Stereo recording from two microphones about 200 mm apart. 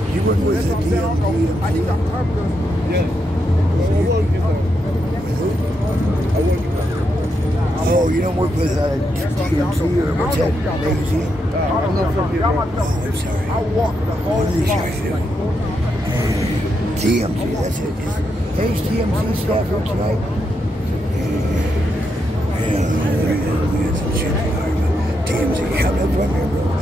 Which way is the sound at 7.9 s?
40° right (ahead or behind).